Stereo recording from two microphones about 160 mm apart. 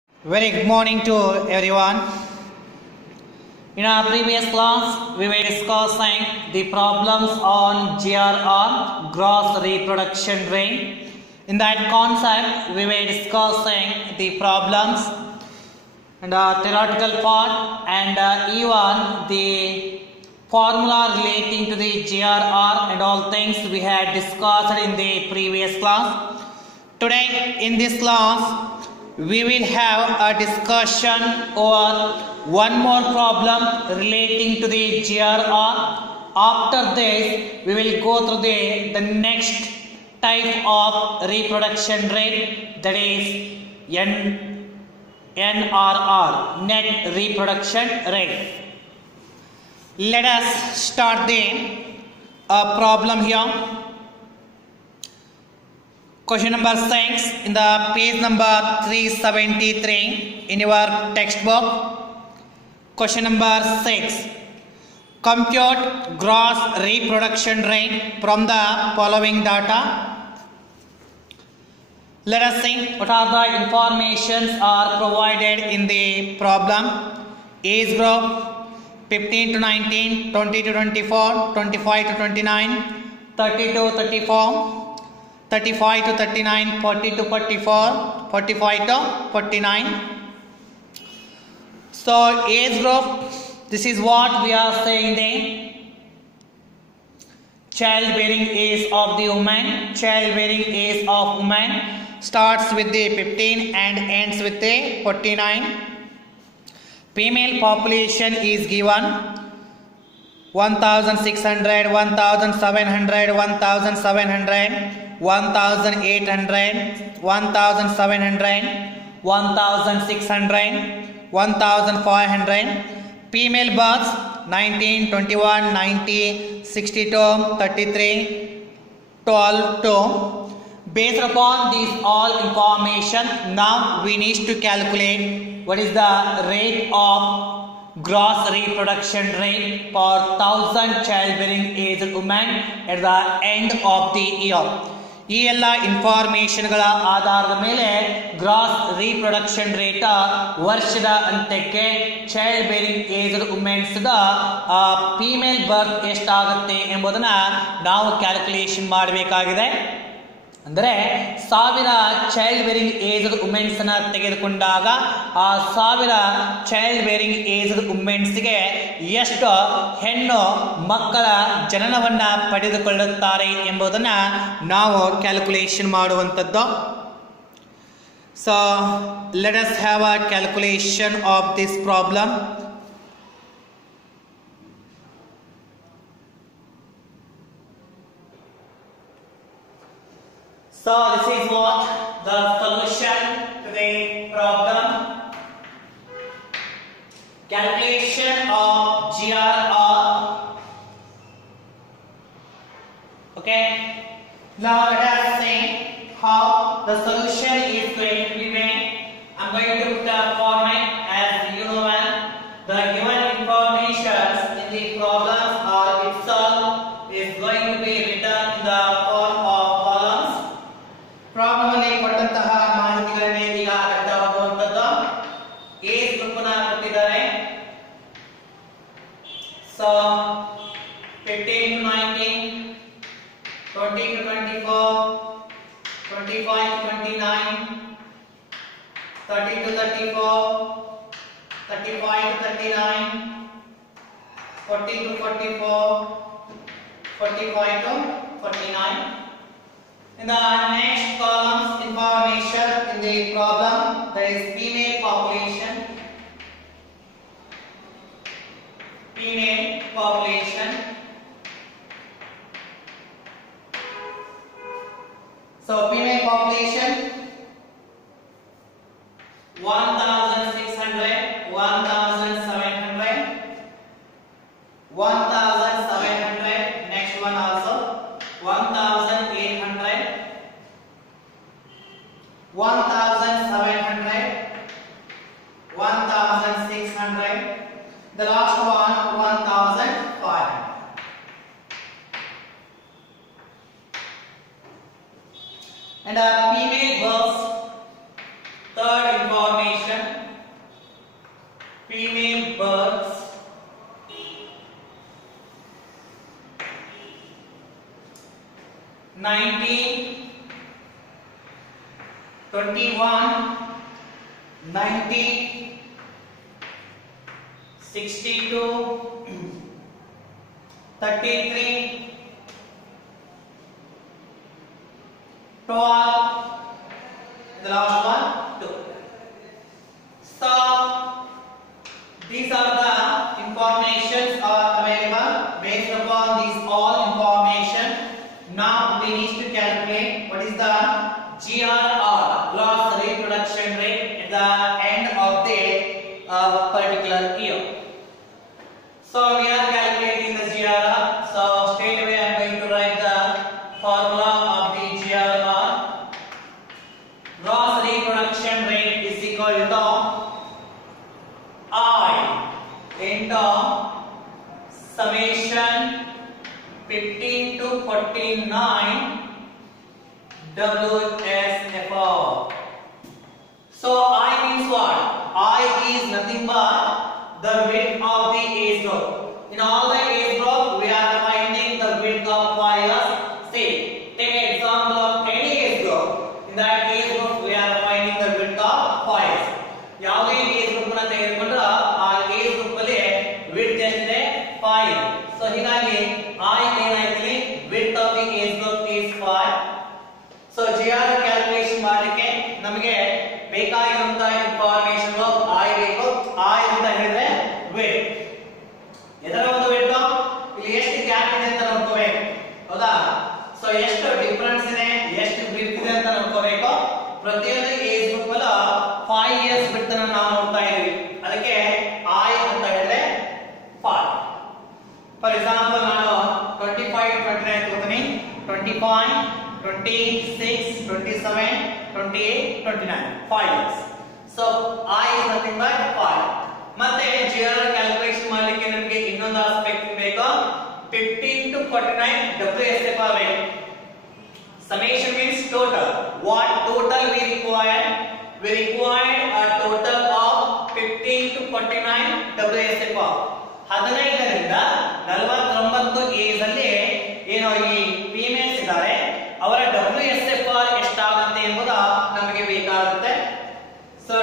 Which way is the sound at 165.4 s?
20° left (ahead or behind).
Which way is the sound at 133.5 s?
Centre (ahead or behind).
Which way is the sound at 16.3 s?
20° left (ahead or behind).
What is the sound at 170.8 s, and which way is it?
A man's voice, 25° left (ahead or behind).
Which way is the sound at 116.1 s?
5° left (ahead or behind).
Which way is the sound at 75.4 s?
Centre (ahead or behind).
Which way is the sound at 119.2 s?
20° left (ahead or behind).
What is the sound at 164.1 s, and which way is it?
Speech, 10° left (ahead or behind).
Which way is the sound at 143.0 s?
10° left (ahead or behind).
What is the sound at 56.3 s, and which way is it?
Music, centre (ahead or behind).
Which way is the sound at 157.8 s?
Centre (ahead or behind).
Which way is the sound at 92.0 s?
5° left (ahead or behind).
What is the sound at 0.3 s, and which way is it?
A man's voice, 5° left (ahead or behind).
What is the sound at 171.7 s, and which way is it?
A man's voice, 5° left (ahead or behind).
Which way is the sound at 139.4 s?
20° left (ahead or behind).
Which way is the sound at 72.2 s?
5° right (ahead or behind).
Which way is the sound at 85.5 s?
Centre (ahead or behind).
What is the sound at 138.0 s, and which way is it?
A man's voice, 5° left (ahead or behind).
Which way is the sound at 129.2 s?
Centre (ahead or behind).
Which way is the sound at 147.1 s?
20° left (ahead or behind).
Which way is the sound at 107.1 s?
5° left (ahead or behind).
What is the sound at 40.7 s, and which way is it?
A man's voice, 15° left (ahead or behind).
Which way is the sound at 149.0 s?
10° left (ahead or behind).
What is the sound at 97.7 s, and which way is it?
A man's voice, 15° left (ahead or behind).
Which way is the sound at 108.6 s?
Centre (ahead or behind).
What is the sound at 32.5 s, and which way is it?
A man's voice, 5° left (ahead or behind).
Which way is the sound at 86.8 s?
15° left (ahead or behind).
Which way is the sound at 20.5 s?
25° left (ahead or behind).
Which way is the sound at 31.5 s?
20° left (ahead or behind).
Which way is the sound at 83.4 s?
15° left (ahead or behind).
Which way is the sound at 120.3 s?
5° left (ahead or behind).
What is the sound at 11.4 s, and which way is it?
A man's voice, 5° left (ahead or behind).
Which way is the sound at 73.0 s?
15° left (ahead or behind).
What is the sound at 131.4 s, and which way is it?
Speech, 20° left (ahead or behind).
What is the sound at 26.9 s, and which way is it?
A man's voice, centre (ahead or behind).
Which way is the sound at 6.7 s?
15° left (ahead or behind).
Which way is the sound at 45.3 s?
10° left (ahead or behind).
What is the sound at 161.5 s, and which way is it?
Mantra, 25° left (ahead or behind).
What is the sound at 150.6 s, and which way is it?
Mantra, 25° left (ahead or behind).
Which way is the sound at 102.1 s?
Centre (ahead or behind).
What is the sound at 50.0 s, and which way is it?
Music, 5° left (ahead or behind).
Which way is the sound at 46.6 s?
15° left (ahead or behind).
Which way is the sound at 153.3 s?
25° left (ahead or behind).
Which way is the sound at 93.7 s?
5° left (ahead or behind).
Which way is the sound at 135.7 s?
20° left (ahead or behind).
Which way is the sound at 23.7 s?
20° left (ahead or behind).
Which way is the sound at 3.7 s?
10° left (ahead or behind).